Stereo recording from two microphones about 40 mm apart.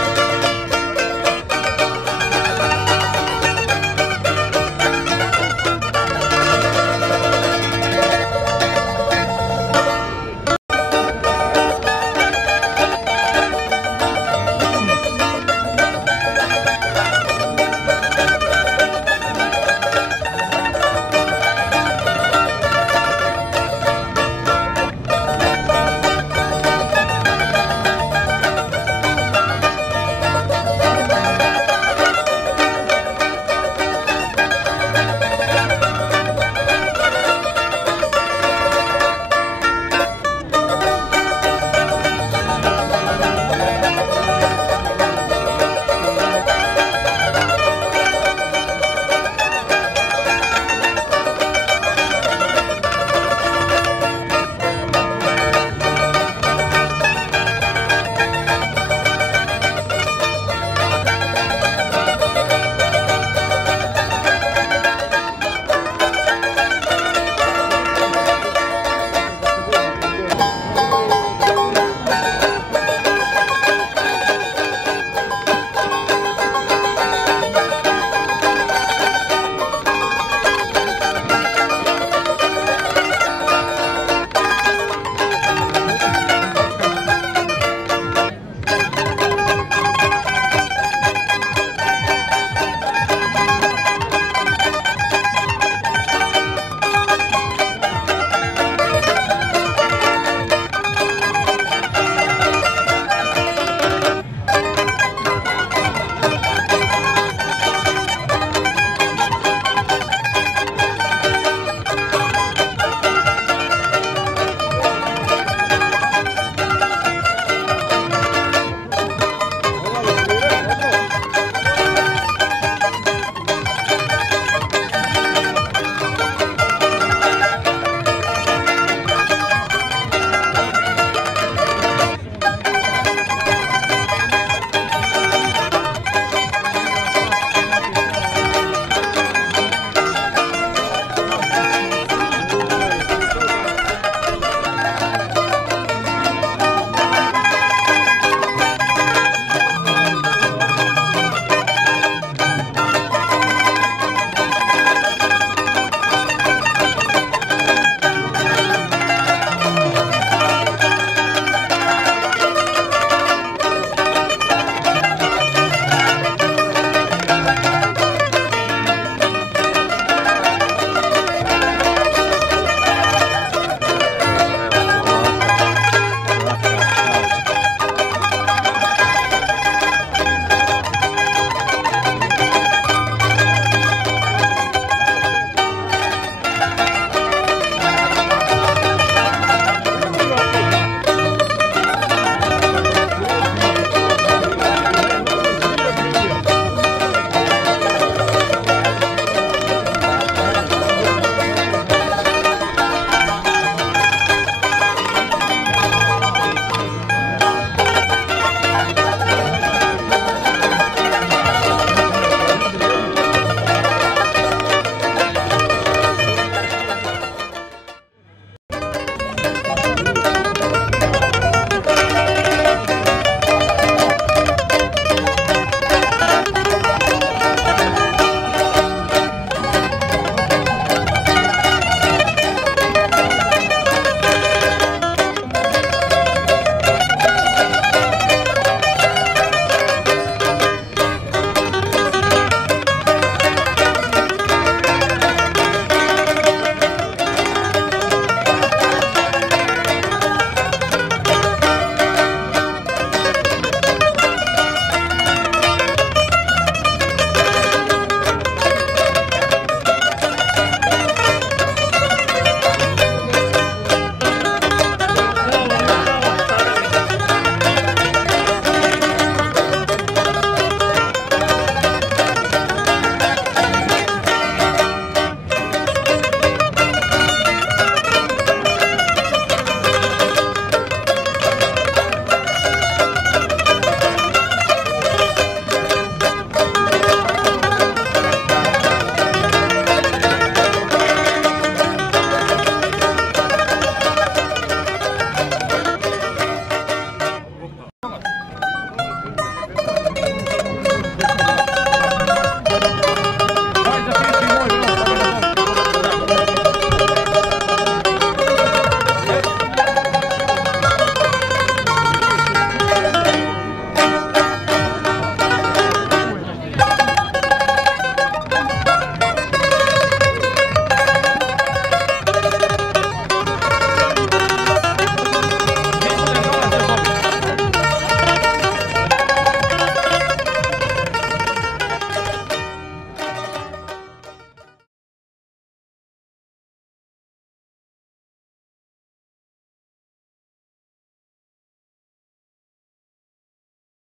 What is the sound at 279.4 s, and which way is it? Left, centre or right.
Music, centre.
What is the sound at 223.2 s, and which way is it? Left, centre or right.
Music, centre.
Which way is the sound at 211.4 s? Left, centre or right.
Left.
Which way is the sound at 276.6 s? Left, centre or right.
Centre.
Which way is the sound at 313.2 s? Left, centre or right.
Centre.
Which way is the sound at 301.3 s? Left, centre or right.
Centre.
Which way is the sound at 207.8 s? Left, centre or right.
Left.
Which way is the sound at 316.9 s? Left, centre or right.
Centre.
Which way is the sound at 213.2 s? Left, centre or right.
Centre.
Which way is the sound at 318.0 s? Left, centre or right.
Centre.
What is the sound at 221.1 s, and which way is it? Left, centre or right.
Music, centre.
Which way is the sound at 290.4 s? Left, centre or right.
Centre.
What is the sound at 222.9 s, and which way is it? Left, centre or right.
Music, centre.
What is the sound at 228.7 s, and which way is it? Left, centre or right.
Music, centre.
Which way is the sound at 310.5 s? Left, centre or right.
Centre.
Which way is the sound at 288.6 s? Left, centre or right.
Centre.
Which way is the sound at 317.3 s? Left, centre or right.
Centre.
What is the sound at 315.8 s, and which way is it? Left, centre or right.
Music, centre.